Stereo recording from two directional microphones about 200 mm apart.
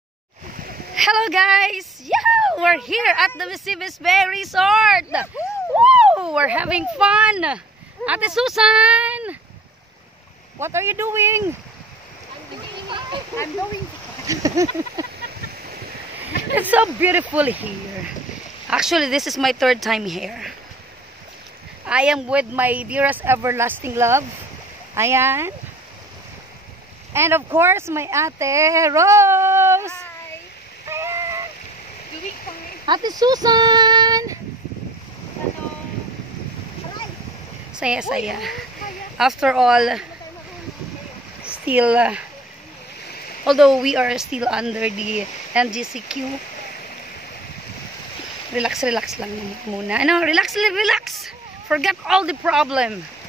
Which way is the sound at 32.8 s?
20° right (ahead or behind).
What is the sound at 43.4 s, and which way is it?
Speech, centre (ahead or behind).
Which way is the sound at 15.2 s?
50° right (ahead or behind).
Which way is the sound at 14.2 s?
15° right (ahead or behind).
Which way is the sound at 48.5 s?
5° right (ahead or behind).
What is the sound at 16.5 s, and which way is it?
Speech, 10° right (ahead or behind).